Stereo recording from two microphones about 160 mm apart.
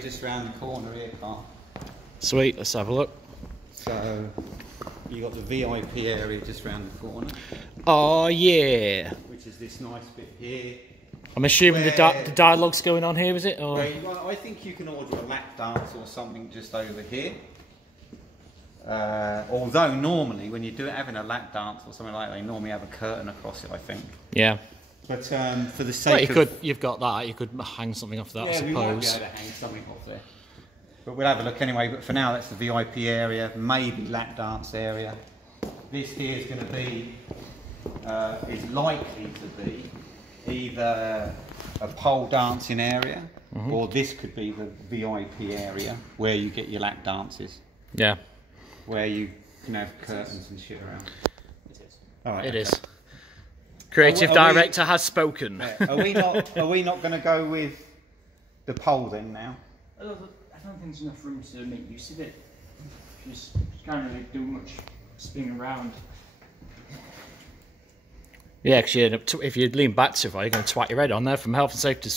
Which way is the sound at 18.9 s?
25° left (ahead or behind).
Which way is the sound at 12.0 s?
15° left (ahead or behind).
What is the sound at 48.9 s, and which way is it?
Speech, 50° right (ahead or behind).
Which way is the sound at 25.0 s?
55° right (ahead or behind).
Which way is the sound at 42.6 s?
60° right (ahead or behind).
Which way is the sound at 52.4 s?
5° right (ahead or behind).